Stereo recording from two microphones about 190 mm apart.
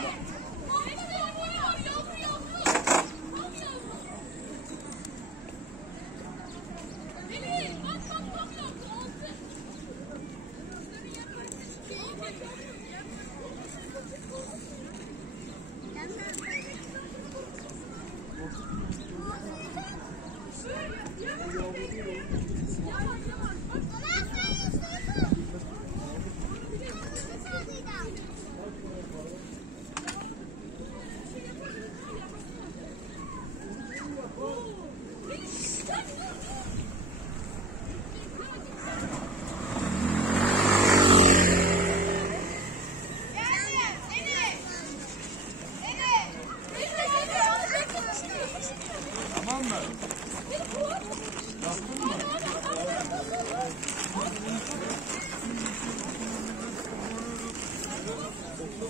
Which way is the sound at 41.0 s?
40° right (ahead or behind).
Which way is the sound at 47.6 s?
45° left (ahead or behind).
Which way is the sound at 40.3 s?
Centre (ahead or behind).